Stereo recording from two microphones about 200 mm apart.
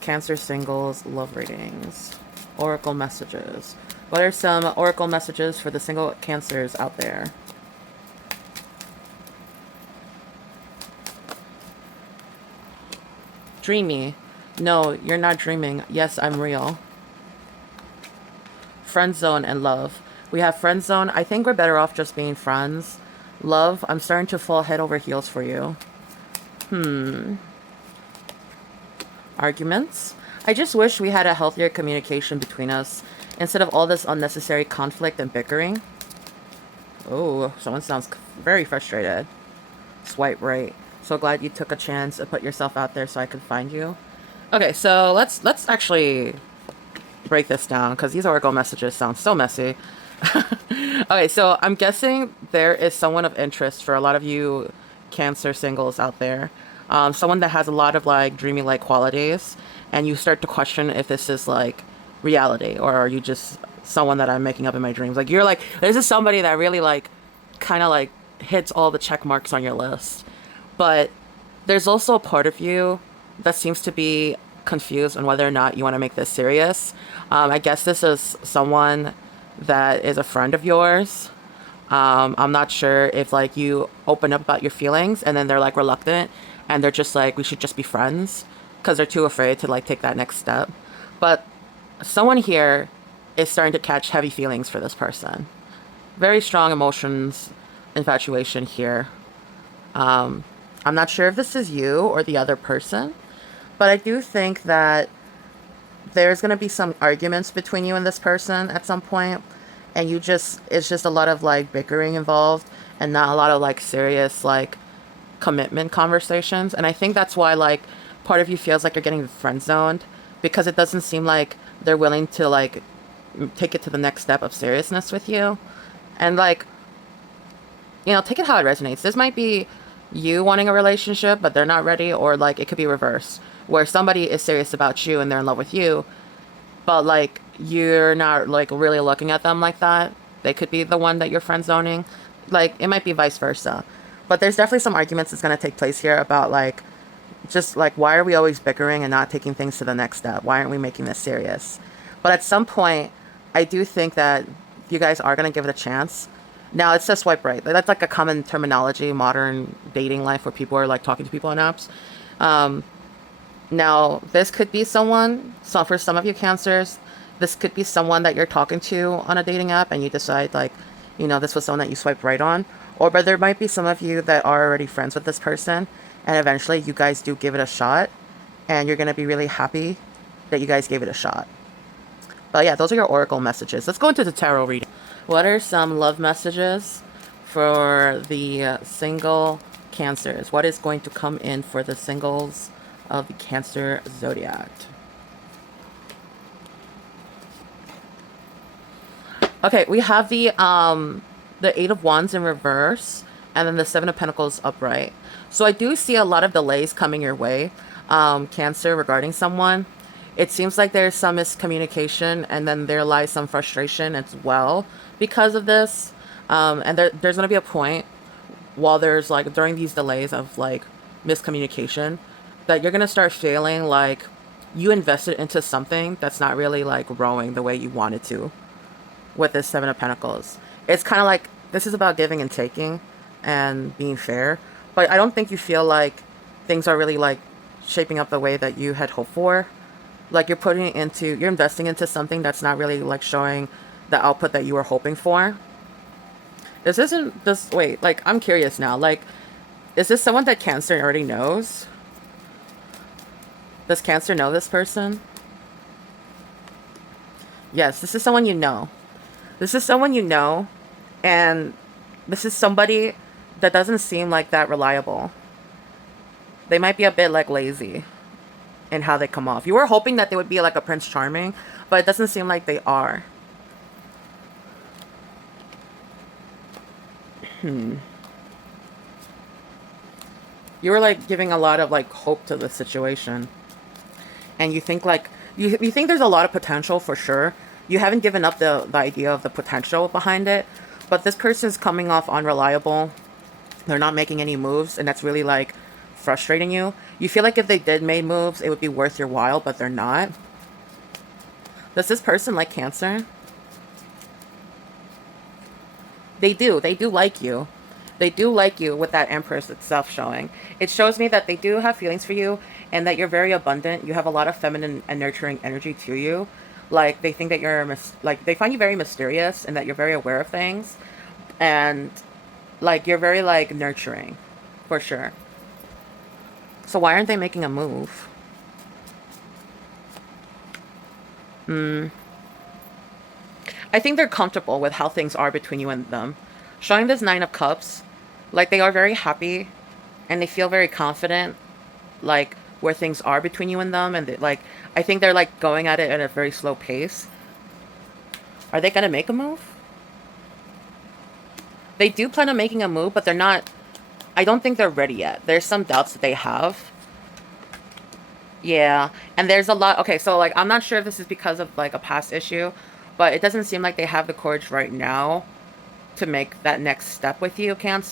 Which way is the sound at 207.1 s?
20° right (ahead or behind).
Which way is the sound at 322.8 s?
10° right (ahead or behind).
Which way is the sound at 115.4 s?
20° right (ahead or behind).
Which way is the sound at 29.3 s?
20° right (ahead or behind).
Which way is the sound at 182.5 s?
15° right (ahead or behind).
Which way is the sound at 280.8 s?
20° right (ahead or behind).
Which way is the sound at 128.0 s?
20° right (ahead or behind).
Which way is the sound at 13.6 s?
25° right (ahead or behind).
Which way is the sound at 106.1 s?
15° right (ahead or behind).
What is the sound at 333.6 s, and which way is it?
Speech, centre (ahead or behind).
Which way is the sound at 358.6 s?
Centre (ahead or behind).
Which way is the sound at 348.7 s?
5° right (ahead or behind).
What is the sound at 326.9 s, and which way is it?
Speech, 10° right (ahead or behind).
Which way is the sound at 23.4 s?
15° right (ahead or behind).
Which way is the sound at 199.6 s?
15° right (ahead or behind).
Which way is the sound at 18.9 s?
20° right (ahead or behind).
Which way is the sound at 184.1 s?
20° right (ahead or behind).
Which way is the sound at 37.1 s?
20° right (ahead or behind).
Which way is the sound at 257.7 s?
15° right (ahead or behind).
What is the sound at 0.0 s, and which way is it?
Speech, 15° right (ahead or behind).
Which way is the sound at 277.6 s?
20° right (ahead or behind).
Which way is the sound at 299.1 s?
15° right (ahead or behind).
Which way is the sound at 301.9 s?
15° right (ahead or behind).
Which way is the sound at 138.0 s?
20° right (ahead or behind).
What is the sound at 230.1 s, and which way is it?
Speech, 15° right (ahead or behind).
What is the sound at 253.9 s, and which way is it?
Speech, 15° right (ahead or behind).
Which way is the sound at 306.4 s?
15° right (ahead or behind).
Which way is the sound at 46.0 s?
20° right (ahead or behind).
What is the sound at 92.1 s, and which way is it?
A woman's voice, 20° right (ahead or behind).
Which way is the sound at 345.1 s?
5° right (ahead or behind).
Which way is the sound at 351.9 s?
Centre (ahead or behind).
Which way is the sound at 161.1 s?
25° right (ahead or behind).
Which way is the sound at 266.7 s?
10° right (ahead or behind).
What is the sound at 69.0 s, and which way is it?
Speech, 30° right (ahead or behind).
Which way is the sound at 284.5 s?
15° right (ahead or behind).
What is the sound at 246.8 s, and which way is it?
Speech, 15° right (ahead or behind).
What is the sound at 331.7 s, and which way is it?
Speech, 10° right (ahead or behind).